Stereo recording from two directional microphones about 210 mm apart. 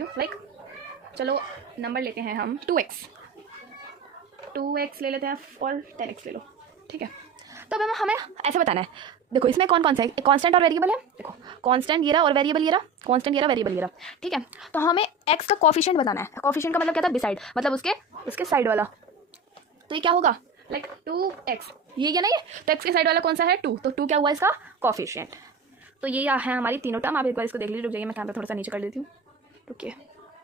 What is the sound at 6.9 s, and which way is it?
Speech, 55° right (ahead or behind).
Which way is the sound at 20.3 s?
45° right (ahead or behind).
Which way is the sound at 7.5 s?
5° right (ahead or behind).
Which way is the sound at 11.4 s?
25° right (ahead or behind).